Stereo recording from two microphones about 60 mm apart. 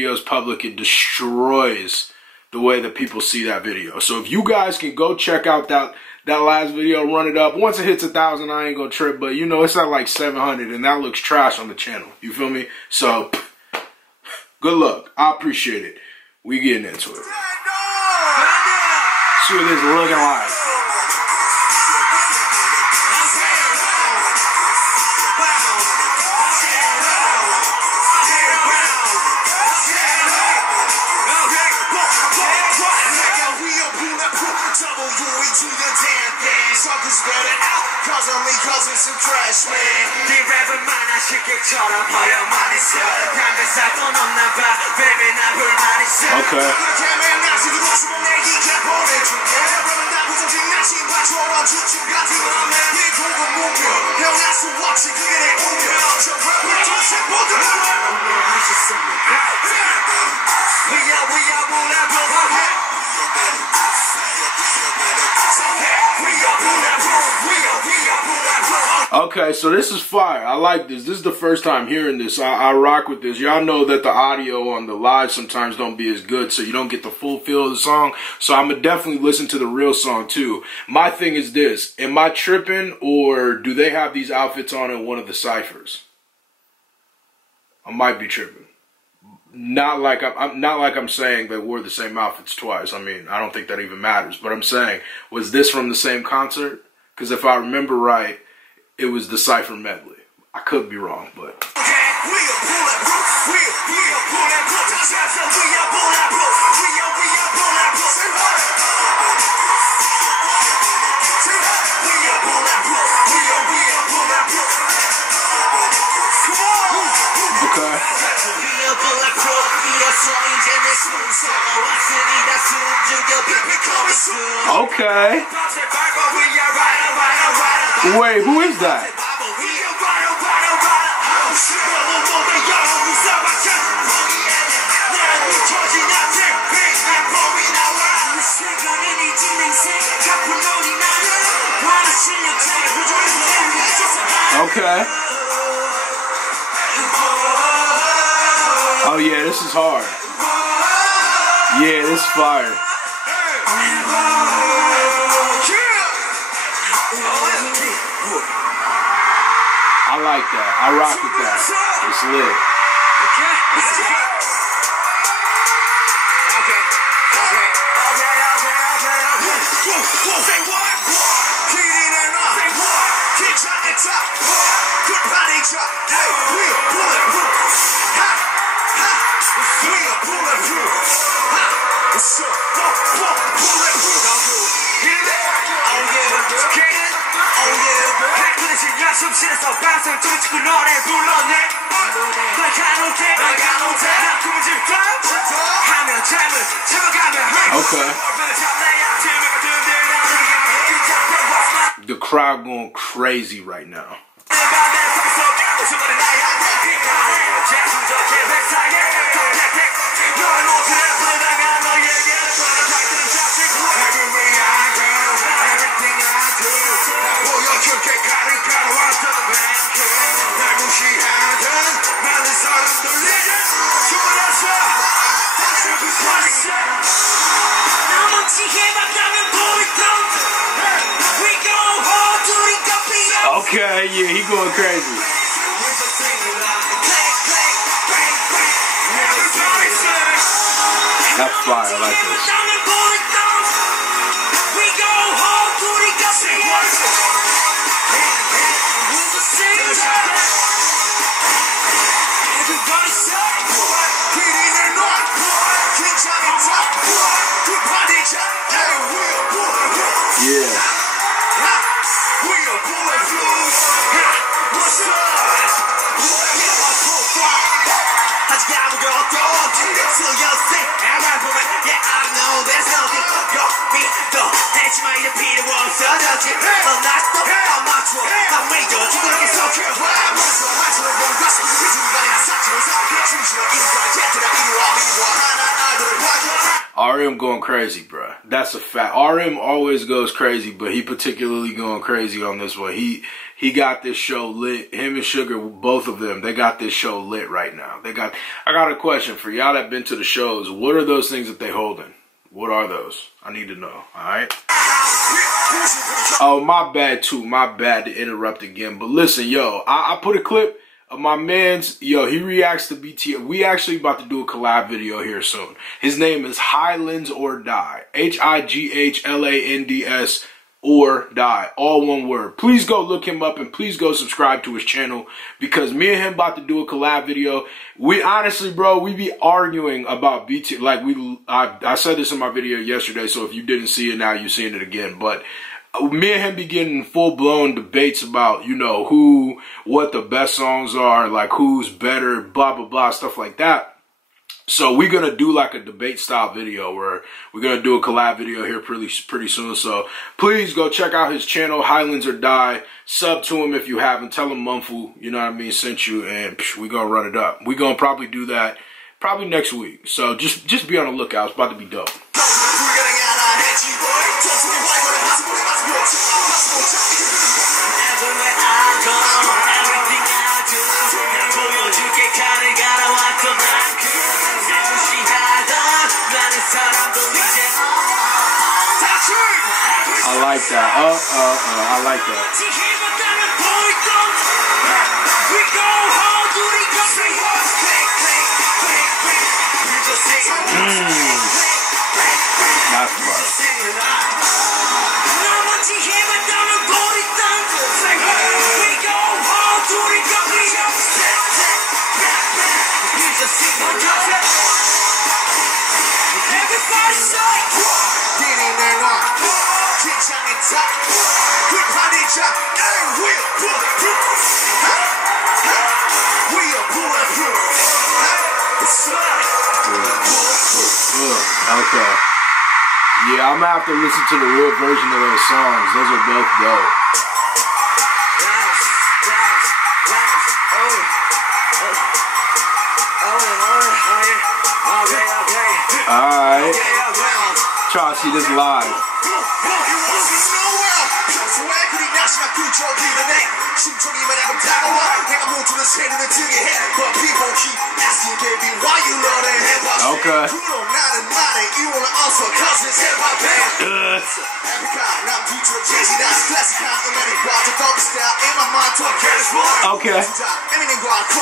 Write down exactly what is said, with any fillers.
video's public, it destroys the way that people see that video. So if you guys can go check out that that last video, run it up. Once it hits a thousand, I ain't gonna trip, but you know, it's at like seven hundred and that looks trash on the channel. You feel me? So good luck. I appreciate it. We getting into it. See what this is looking like. Some trash man. 네 랩은 많아 실격처럼 허영만 있어. 담배 살 돈 없나 봐. Baby 나 불만 있어. Okay. Okay, so this is fire. I like this. This is the first time hearing this. I, I rock with this. Y'all know that the audio on the live sometimes don't be as good, so you don't get the full feel of the song. So I'm going to definitely listen to the real song, too. My thing is this. Am I tripping, or do they have these outfits on in one of the ciphers? I might be tripping. Not like I'm, I'm not like I'm saying they wore the same outfits twice. I mean, I don't think that even matters. But I'm saying, was this from the same concert? Because if I remember right, it was the Cypher medley. I could be wrong, but. Okay. Wait, who is that? Okay. Oh yeah, this is hard. Yeah, this is fire. I like that. I rock with that. It's lit. Okay. Okay. Okay. Okay. 숨쉬면서 방송 좀 찍고 노래 불러내 널 가놓게 널 가놓게 난 꿈을 질까 하면 잠을 채워가며 okay. The crowd going crazy right now. Okay, yeah, he going crazy. That's fire, I like this. Yeah. R M going crazy, bruh. That's a fact. R M always goes crazy, but he particularly going crazy on this one. He he got this show lit. Him and Sugar, both of them, they got this show lit right now. They got. I got a question for y'all that been to the shows. What are those things that they holding? What are those? I need to know. All right. Oh, my bad too. My bad to interrupt again. But listen, yo, I, I put a clip of my man's, yo, he reacts to B T S. We actually about to do a collab video here soon. His name is Highlands or Die. H I G H L A N D S or Die. All one word. Please go look him up and please go subscribe to his channel because me and him about to do a collab video. We honestly, bro, we be arguing about B T S. Like we, I, I said this in my video yesterday, so if you didn't see it now, you're seeing it again. But me and him be getting full-blown debates about, you know, who, what the best songs are, like who's better, blah, blah, blah, stuff like that. So we're going to do like a debate style video where we're going to do a collab video here pretty, pretty soon. So please go check out his channel, Highlands or Die. Sub to him if you haven't. Tell him Mumfu, you know what I mean, sent you, and we're going to run it up. We're going to probably do that probably next week. So just, just be on the lookout. It's about to be dope. I like that. Uh, uh, uh, I like that. Mm. That's fun. Okay. Yeah, I'm gonna have to listen to the real version of those songs. Those are both dope. Alright. Try to see this live. Okay. Uh. Okay.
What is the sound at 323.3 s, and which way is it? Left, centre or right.
Speech, left.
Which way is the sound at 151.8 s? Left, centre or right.
Centre.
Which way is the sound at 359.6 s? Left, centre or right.
Left.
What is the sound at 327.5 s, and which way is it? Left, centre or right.
Speech, left.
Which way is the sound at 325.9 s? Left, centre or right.
Centre.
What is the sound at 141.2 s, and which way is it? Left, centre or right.
Music, centre.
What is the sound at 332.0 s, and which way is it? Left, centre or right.
Speech, left.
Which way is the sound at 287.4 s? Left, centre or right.
Centre.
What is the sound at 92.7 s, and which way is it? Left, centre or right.
A man's voice, left.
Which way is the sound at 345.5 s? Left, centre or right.
Left.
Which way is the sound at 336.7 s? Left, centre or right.
Centre.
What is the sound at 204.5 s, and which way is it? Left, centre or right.
Music, centre.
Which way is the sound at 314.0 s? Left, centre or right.
Left.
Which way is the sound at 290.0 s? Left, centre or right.
Left.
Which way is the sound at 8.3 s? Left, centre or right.
Left.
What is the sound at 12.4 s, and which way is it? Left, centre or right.
Speech, centre.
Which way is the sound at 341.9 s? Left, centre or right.
Centre.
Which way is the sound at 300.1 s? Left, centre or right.
Centre.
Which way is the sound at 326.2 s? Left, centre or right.
Left.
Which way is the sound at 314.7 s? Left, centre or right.
Centre.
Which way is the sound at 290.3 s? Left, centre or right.
Centre.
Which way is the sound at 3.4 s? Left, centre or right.
Centre.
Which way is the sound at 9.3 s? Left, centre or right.
Centre.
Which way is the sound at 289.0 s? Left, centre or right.
Centre.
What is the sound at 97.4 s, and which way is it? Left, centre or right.
A man's voice, centre.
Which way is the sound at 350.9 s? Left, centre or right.
Left.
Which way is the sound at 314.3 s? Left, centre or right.
Left.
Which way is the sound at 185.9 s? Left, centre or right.
Centre.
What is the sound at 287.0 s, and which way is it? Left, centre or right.
Speech, centre.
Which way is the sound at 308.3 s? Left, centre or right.
Centre.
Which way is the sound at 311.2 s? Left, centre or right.
Left.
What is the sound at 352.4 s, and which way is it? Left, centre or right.
Speech, centre.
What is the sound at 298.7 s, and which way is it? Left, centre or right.
Speech, left.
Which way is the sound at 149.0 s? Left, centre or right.
Centre.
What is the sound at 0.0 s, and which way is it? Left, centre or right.
Speech, centre.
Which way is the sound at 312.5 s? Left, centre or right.
Centre.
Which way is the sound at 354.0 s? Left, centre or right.
Left.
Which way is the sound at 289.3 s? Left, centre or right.
Centre.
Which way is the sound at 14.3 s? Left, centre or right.
Centre.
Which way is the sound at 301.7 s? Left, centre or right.
Centre.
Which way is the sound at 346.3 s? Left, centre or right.
Left.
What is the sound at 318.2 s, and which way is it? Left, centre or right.
Speech, left.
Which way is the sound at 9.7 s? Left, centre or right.
Left.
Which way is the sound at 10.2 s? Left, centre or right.
Centre.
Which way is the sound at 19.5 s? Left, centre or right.
Centre.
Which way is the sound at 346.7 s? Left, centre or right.
Centre.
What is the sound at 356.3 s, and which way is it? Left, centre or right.
Speech, centre.